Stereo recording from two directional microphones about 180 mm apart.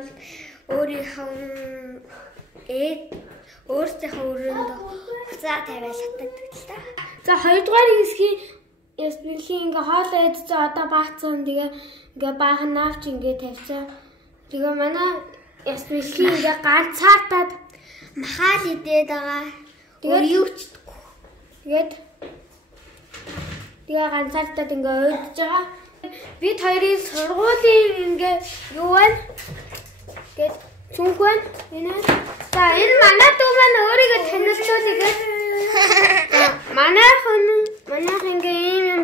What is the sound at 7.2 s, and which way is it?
A woman's voice, 50° right (ahead or behind).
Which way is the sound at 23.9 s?
30° right (ahead or behind).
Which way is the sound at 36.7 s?
5° left (ahead or behind).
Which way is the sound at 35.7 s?
20° right (ahead or behind).